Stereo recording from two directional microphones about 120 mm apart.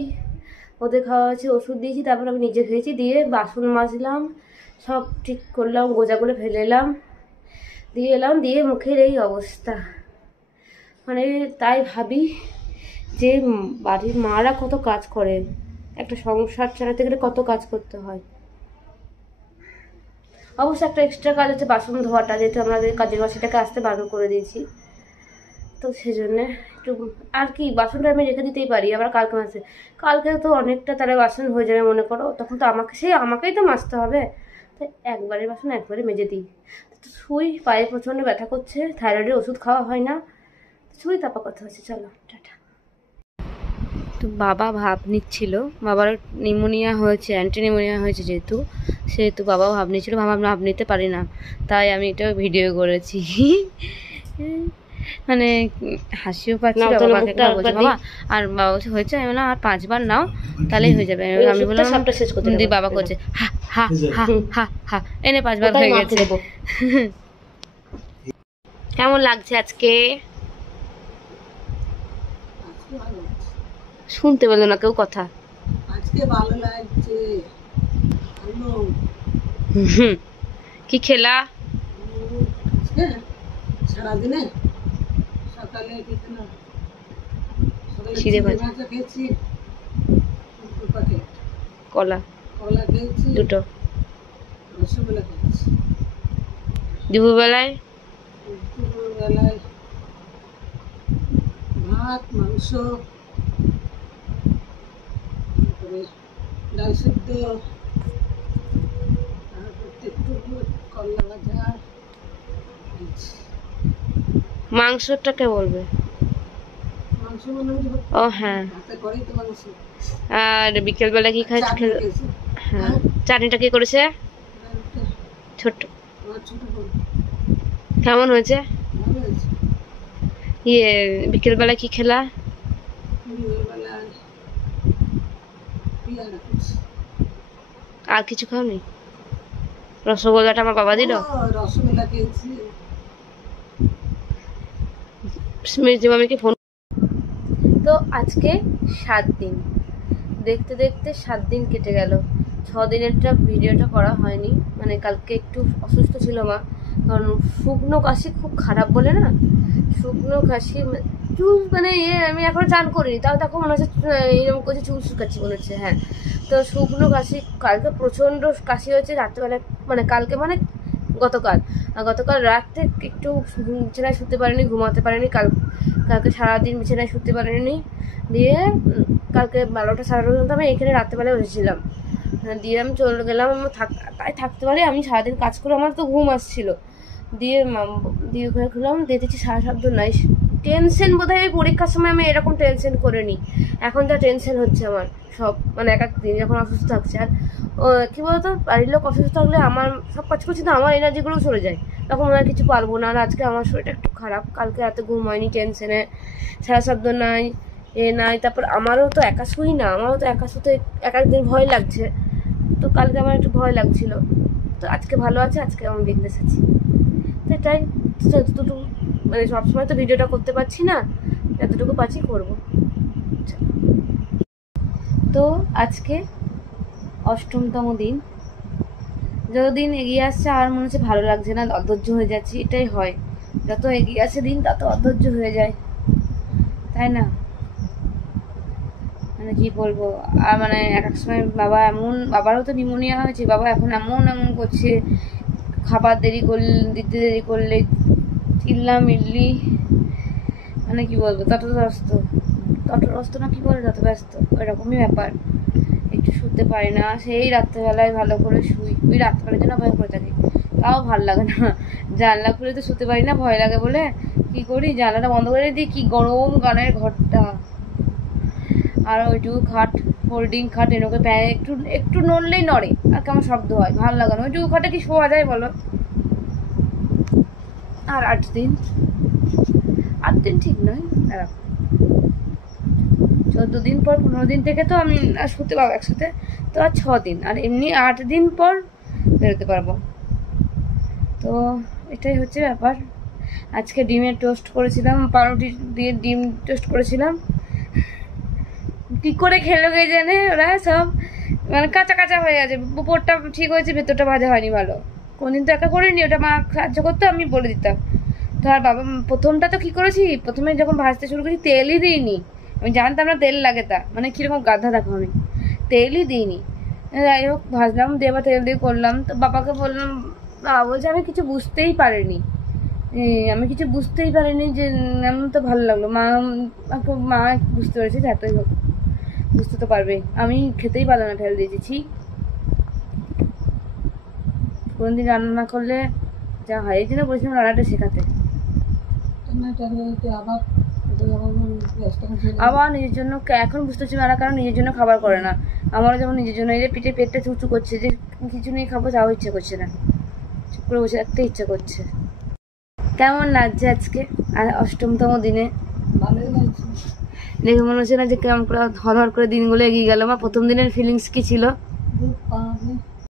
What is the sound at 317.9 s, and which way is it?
Speech, 10° right (ahead or behind).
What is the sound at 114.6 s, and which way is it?
Speech, 5° right (ahead or behind).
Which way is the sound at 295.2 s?
15° right (ahead or behind).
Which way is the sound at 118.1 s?
5° right (ahead or behind).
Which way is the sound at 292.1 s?
10° right (ahead or behind).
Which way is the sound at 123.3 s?
5° right (ahead or behind).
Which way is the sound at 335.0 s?
15° right (ahead or behind).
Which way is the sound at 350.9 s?
10° right (ahead or behind).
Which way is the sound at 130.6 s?
5° right (ahead or behind).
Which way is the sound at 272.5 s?
10° right (ahead or behind).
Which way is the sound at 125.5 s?
5° right (ahead or behind).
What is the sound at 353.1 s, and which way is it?
Speech, 15° right (ahead or behind).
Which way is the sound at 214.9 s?
20° right (ahead or behind).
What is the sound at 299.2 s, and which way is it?
A woman's voice, 15° right (ahead or behind).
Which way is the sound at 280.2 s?
20° right (ahead or behind).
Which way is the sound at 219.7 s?
25° right (ahead or behind).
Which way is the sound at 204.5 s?
20° right (ahead or behind).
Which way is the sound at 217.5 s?
20° right (ahead or behind).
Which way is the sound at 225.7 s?
10° right (ahead or behind).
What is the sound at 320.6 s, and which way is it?
A woman's voice, 15° right (ahead or behind).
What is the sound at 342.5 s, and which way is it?
Speech, 15° right (ahead or behind).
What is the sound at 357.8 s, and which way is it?
Speech, 15° right (ahead or behind).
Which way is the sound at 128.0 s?
5° right (ahead or behind).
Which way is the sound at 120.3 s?
5° right (ahead or behind).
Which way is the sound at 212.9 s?
10° right (ahead or behind).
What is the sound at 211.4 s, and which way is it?
Speech, 35° right (ahead or behind).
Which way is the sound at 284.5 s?
5° right (ahead or behind).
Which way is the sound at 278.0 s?
25° right (ahead or behind).